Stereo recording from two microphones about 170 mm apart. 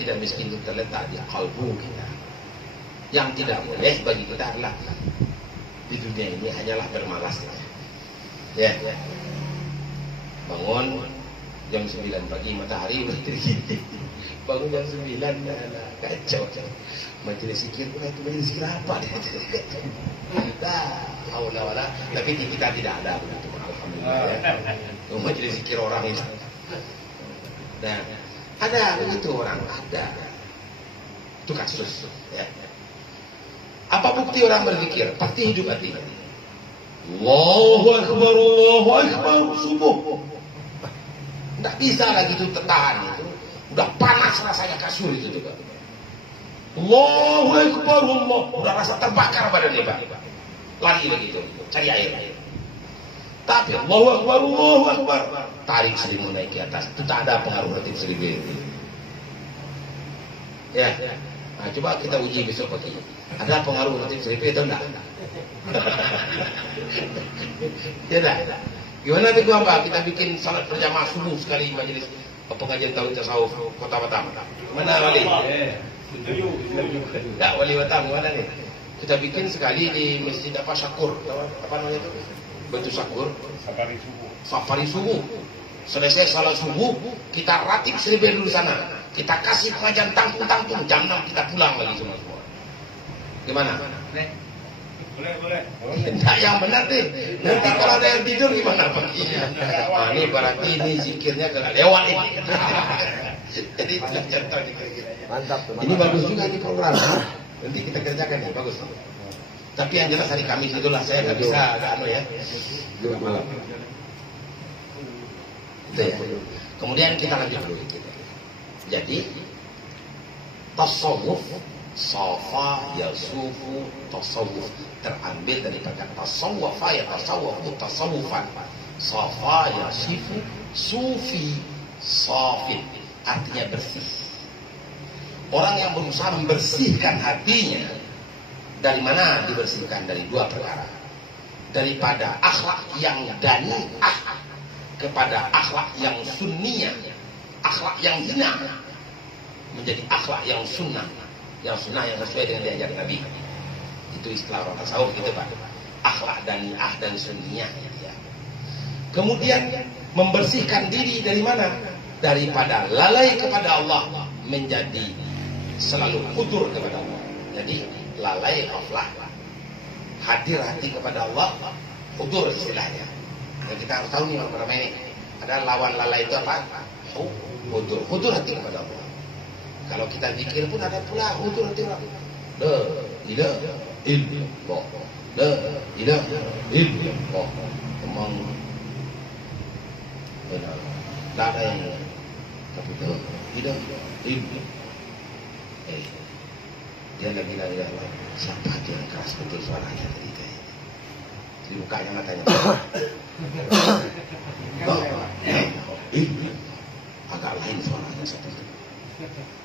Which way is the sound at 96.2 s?
25° left (ahead or behind).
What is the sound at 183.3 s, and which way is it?
A man's voice, 25° left (ahead or behind).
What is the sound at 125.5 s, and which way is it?
A man's voice, 25° left (ahead or behind).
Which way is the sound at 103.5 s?
25° left (ahead or behind).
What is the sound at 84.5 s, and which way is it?
Music, 20° left (ahead or behind).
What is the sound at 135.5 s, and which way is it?
A man's voice, 25° left (ahead or behind).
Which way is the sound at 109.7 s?
25° left (ahead or behind).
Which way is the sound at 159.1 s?
20° left (ahead or behind).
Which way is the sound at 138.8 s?
20° left (ahead or behind).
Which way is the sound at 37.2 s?
25° left (ahead or behind).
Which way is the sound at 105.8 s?
25° left (ahead or behind).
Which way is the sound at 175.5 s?
25° left (ahead or behind).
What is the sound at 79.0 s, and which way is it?
Music, 25° left (ahead or behind).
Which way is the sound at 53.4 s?
20° left (ahead or behind).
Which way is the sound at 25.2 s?
25° left (ahead or behind).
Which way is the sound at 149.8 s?
25° left (ahead or behind).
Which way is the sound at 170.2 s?
25° left (ahead or behind).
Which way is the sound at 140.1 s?
25° left (ahead or behind).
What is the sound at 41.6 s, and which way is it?
A man's voice, 25° left (ahead or behind).